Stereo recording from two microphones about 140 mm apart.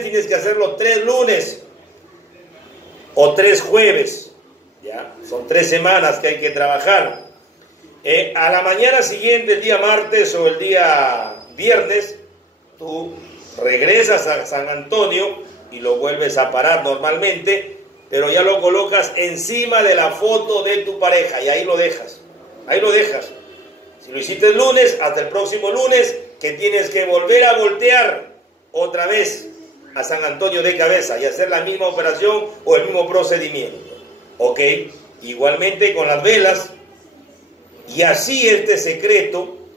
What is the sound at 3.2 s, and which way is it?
A man's voice, 20° left (ahead or behind).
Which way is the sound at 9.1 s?
20° left (ahead or behind).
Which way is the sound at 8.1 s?
20° left (ahead or behind).